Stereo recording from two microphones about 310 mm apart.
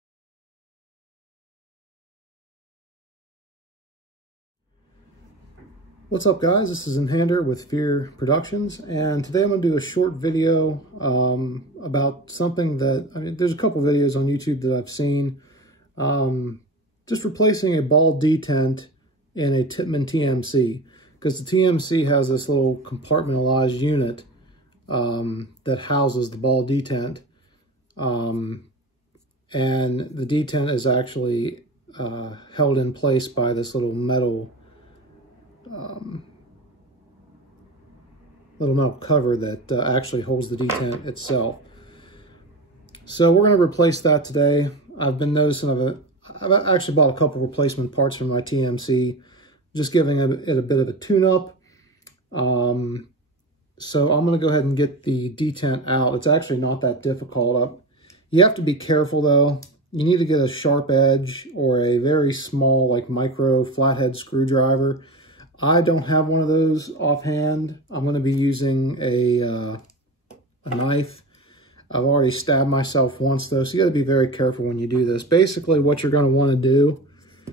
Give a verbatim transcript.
What's up guys, this is Inhander with Fear Productions, and today I'm going to do a short video um, about something that, I mean, there's a couple videos on YouTube that I've seen, um, just replacing a ball detent in a Tippmann T M C, because the T M C has this little compartmentalized unit um, that houses the ball detent, um, and the detent is actually uh, held in place by this little metal Um, little metal cover that uh, actually holds the detent itself. So we're going to replace that today. I've been noticing of it. I've actually bought a couple replacement parts for my T M C, just giving it a bit of a tune-up. Um, so I'm going to go ahead and get the detent out. It's actually not that difficult. You have to be careful though. You need to get a sharp edge or a very small, like micro flathead screwdriver. I don't have one of those offhand. I'm going to be using a, uh, a knife. I've already stabbed myself once though, so you got to be very careful when you do this. Basically what you're going to want to do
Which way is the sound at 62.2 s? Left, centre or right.
Left.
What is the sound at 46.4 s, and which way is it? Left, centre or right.
Speech, centre.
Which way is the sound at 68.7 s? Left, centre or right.
Left.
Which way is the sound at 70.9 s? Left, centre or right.
Centre.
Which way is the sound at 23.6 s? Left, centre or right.
Centre.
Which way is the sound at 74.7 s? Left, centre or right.
Left.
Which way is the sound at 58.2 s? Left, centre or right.
Centre.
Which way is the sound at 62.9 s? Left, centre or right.
Centre.